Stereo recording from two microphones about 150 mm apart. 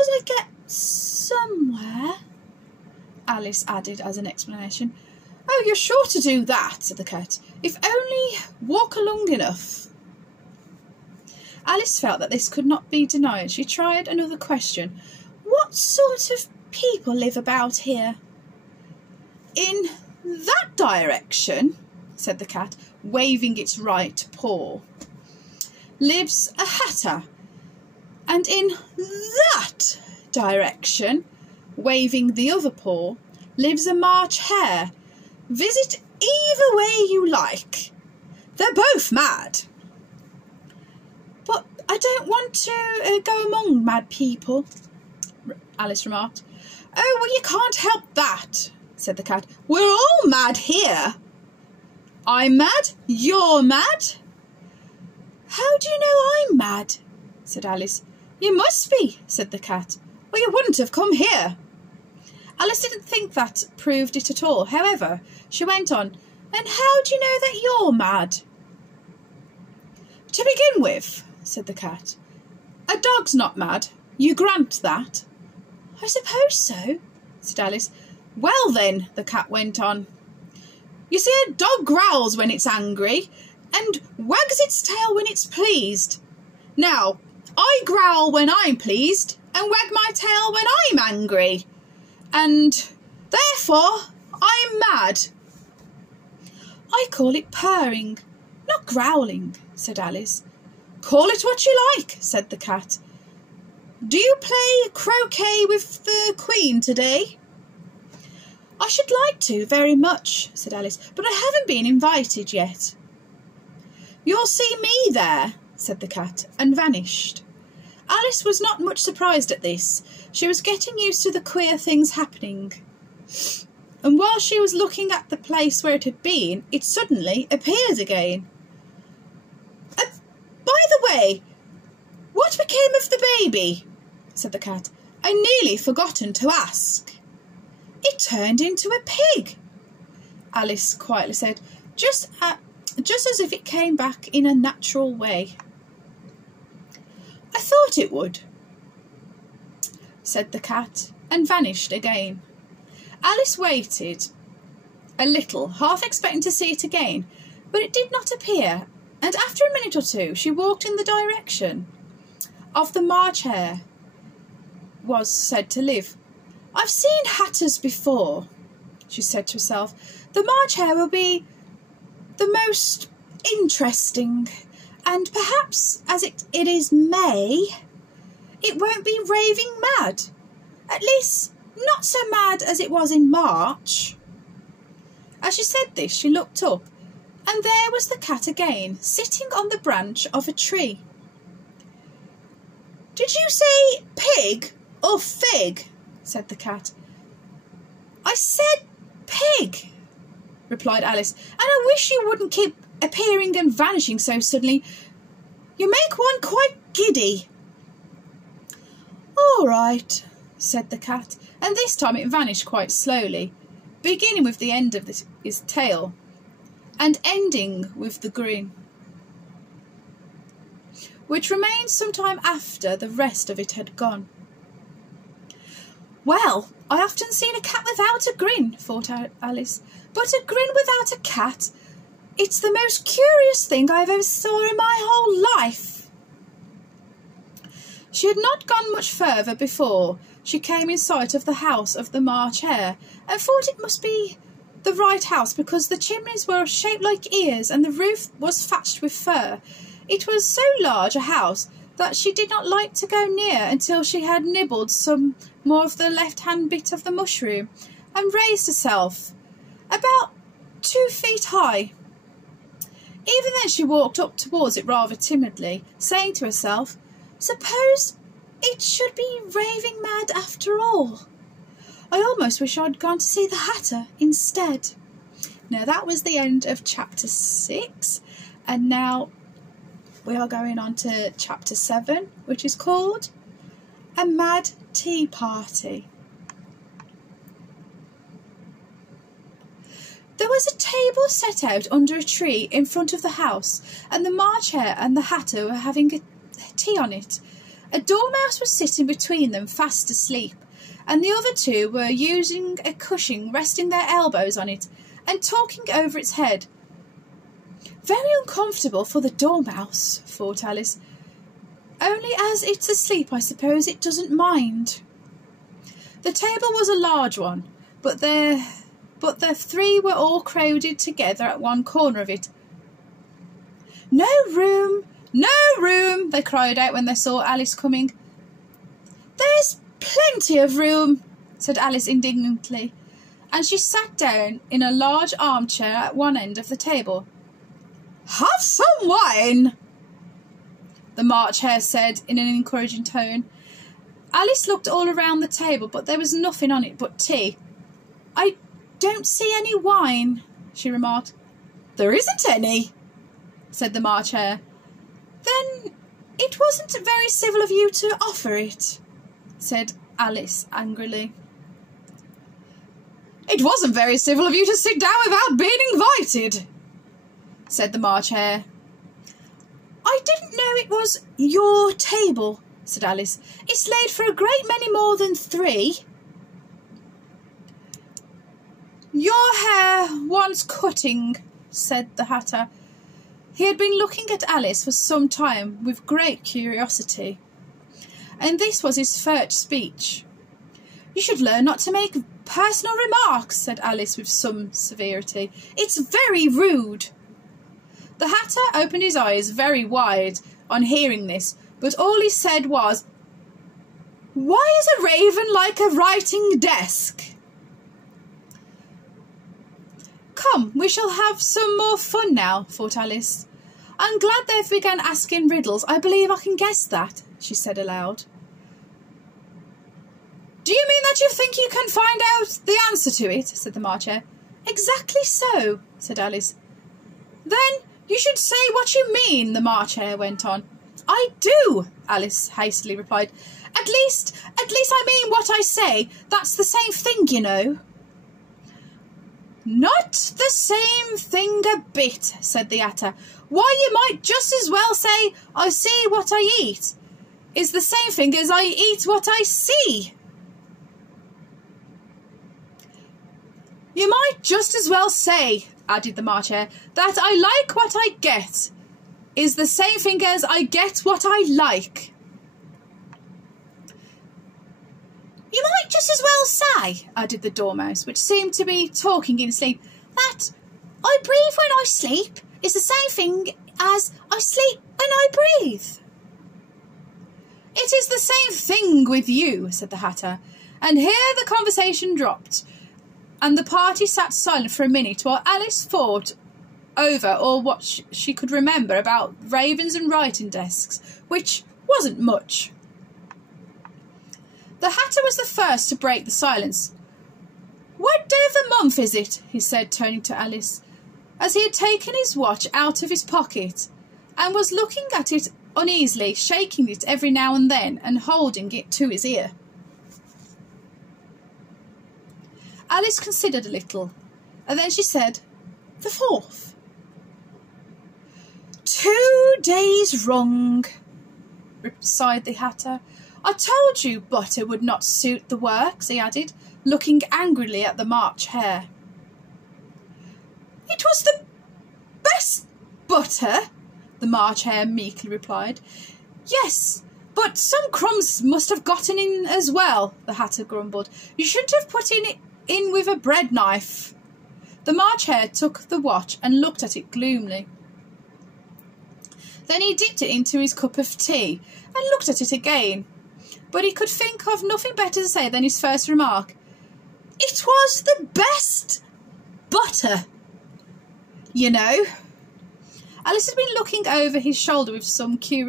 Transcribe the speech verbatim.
I get somewhere," Alice added as an explanation. "Oh, you're sure to do that," said the cat. "If only walk along enough." Alice felt that this could not be denied. She tried another question. "What sort of people live about here?" "In that direction," said the cat, waving its right paw, "lives a hatter, and in that direction," waving the other paw, "lives a March hare. Visit either way you like. They're both mad." "But I don't want to uh, go among mad people," Alice remarked. "Oh, well, you can't help that," said the cat. "We're all mad here. I'm mad, you're mad." "How do you know I'm mad?" said Alice. "You must be," said the cat, "or you wouldn't have come here." Alice didn't think that proved it at all. However, she went on, "And how do you know that you're mad?" "To begin with," said the cat, "a dog's not mad. You grant that?" "I suppose so," said Alice. "Well then," the cat went on, "you see, a dog growls when it's angry and wags its tail when it's pleased. Now, I growl when I'm pleased and wag my tail when I'm angry, and therefore I'm mad." "I call it purring, not growling," said Alice. "Call it what you like," said the cat. "Do you play croquet with the Queen today?" "I should like to very much," said Alice, "but I haven't been invited yet." "You'll see me there," said the cat, and vanished. Alice was not much surprised at this. She was getting used to the queer things happening. And while she was looking at the place where it had been, it suddenly appeared again. Uh, "By the way, what became of the baby?" said the cat. "I nearly forgotten to ask." "It turned into a pig," Alice quietly said, just, at, just as if it came back in a natural way. "I thought it would," said the cat, and vanished again. Alice waited a little, half expecting to see it again, but it did not appear, and after a minute or two she walked in the direction of the March hare was said to live. "I've seen hatters before," she said to herself. "The March hare will be the most interesting, and perhaps, as it, it is May, it won't be raving mad. At least, not so mad as it was in March." As she said this, she looked up, and there was the cat again, sitting on the branch of a tree. "Did you say pig or fig?" said the cat. "I said pig," replied Alice, "and I wish you wouldn't keep appearing and vanishing so suddenly. You make one quite giddy." "All right," said the cat, and this time it vanished quite slowly, beginning with the end of the, his tail and ending with the grin, which remained some time after the rest of it had gone. "Well, I often seen a cat without a grin," thought Alice, "but a grin without a cat, it's the most curious thing I've ever saw in my whole life." She had not gone much further before she came in sight of the house of the March hare, and thought it must be the right house because the chimneys were shaped like ears and the roof was thatched with fur. It was so large a house that she did not like to go near until she had nibbled some more of the left-hand bit of the mushroom and raised herself about two feet high. Even then she walked up towards it rather timidly, saying to herself, "Suppose it should be raving mad after all. I almost wish I'd gone to see the Hatter instead." Now that was the end of chapter six, and now we are going on to chapter seven, which is called A Mad Tea Party. There was a table set out under a tree in front of the house, and the March Hare and the Hatter were having a tea on it. A Dormouse was sitting between them, fast asleep, and the other two were using a cushion, resting their elbows on it, and talking over its head. Very uncomfortable for the Dormouse, thought Alice. Only as it's asleep, I suppose it doesn't mind. The table was a large one, but there... But the three were all crowded together at one corner of it. No room, no room, they cried out when they saw Alice coming. There's plenty of room, said Alice indignantly, and she sat down in a large armchair at one end of the table. Have some wine, the March Hare said in an encouraging tone. Alice looked all around the table, but there was nothing on it but tea. I don't see any wine, she remarked. There isn't any, said the March Hare. Then it wasn't very civil of you to offer it, said Alice angrily. It wasn't very civil of you to sit down without being invited, said the March Hare. I didn't know it was your table, said Alice. It's laid for a great many more than three. Your hair wants cutting, said the Hatter. He had been looking at Alice for some time with great curiosity, and this was his first speech. You should learn not to make personal remarks, said Alice with some severity. It's very rude. The Hatter opened his eyes very wide on hearing this, but all he said was, Why is a raven like a writing desk? Come, we shall have some more fun now, thought Alice. I'm glad they've begun asking riddles. I believe I can guess that, she said aloud. Do you mean that you think you can find out the answer to it? Said the March Hare. Exactly so, said Alice. Then you should say what you mean, the March Hare went on. I do, Alice hastily replied. At least, at least I mean what I say. That's the same thing, you know. Not the same thing a bit, said the Hatter. Why, you might just as well say, I see what I eat. It's the same thing as I eat what I see. You might just as well say, added the March Hare, that I like what I get is the same thing as I get what I like. You might just as well say, added the Dormouse, which seemed to be talking in sleep, that I breathe when I sleep is the same thing as I sleep when I breathe. It is the same thing with you, said the Hatter, and here the conversation dropped, and the party sat silent for a minute while Alice thought over all what sh she could remember about ravens and writing desks, which wasn't much. The Hatter was the first to break the silence. What day of the month is it? He said, turning to Alice, as he had taken his watch out of his pocket and was looking at it uneasily, shaking it every now and then and holding it to his ear. Alice considered a little, and then she said, the fourth. Two days wrong, sighed the Hatter. I told you butter would not suit the works, he added, looking angrily at the March Hare. It was the best butter, the March Hare meekly replied. Yes, but some crumbs must have gotten in as well, the Hatter grumbled. You shouldn't have put in it in with a bread knife. The March Hare took the watch and looked at it gloomily. Then he dipped it into his cup of tea and looked at it again, but he could think of nothing better to say than his first remark. It was the best butter, you know. Alice had been looking over his shoulder with some curiosity.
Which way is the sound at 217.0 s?
15° left (ahead or behind).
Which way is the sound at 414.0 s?
15° left (ahead or behind).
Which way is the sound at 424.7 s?
20° left (ahead or behind).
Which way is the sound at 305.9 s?
25° right (ahead or behind).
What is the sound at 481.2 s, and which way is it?
A woman's voice, 15° left (ahead or behind).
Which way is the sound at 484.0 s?
20° left (ahead or behind).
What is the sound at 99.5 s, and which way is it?
A woman's voice, 40° right (ahead or behind).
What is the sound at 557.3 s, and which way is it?
Speech, 15° left (ahead or behind).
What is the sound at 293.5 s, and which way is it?
A woman's voice, 20° left (ahead or behind).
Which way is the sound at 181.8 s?
20° left (ahead or behind).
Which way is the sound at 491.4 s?
15° left (ahead or behind).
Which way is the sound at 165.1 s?
15° left (ahead or behind).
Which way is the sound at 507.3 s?
15° left (ahead or behind).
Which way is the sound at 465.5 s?
20° left (ahead or behind).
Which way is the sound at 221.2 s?
15° left (ahead or behind).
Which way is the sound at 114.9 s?
15° left (ahead or behind).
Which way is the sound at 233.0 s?
15° left (ahead or behind).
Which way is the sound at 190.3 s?
15° left (ahead or behind).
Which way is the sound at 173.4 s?
15° left (ahead or behind).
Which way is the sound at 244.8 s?
15° left (ahead or behind).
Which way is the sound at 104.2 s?
15° left (ahead or behind).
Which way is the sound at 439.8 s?
20° left (ahead or behind).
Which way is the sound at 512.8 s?
20° left (ahead or behind).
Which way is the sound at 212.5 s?
15° left (ahead or behind).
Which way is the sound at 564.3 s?
25° right (ahead or behind).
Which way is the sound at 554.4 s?
15° left (ahead or behind).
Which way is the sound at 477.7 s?
20° left (ahead or behind).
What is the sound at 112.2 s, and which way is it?
A woman's voice, 15° left (ahead or behind).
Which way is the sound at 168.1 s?
15° left (ahead or behind).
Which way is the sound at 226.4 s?
15° left (ahead or behind).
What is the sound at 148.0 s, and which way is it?
A woman's voice, 15° left (ahead or behind).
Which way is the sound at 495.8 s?
20° left (ahead or behind).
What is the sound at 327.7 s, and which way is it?
Speech, 20° left (ahead or behind).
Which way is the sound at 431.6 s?
15° left (ahead or behind).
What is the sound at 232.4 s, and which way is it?
Speech, 20° left (ahead or behind).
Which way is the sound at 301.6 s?
25° right (ahead or behind).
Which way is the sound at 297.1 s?
25° right (ahead or behind).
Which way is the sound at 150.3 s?
15° left (ahead or behind).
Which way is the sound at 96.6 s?
40° right (ahead or behind).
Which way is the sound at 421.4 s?
15° left (ahead or behind).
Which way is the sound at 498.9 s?
25° right (ahead or behind).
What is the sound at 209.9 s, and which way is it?
Speech, 15° left (ahead or behind).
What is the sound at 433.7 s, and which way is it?
A woman's voice, 15° left (ahead or behind).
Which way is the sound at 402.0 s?
15° left (ahead or behind).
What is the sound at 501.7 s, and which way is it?
Speech, 20° left (ahead or behind).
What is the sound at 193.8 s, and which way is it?
A woman's voice, 15° left (ahead or behind).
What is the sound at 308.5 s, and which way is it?
Speech, 20° left (ahead or behind).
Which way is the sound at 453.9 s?
20° left (ahead or behind).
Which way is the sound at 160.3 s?
15° left (ahead or behind).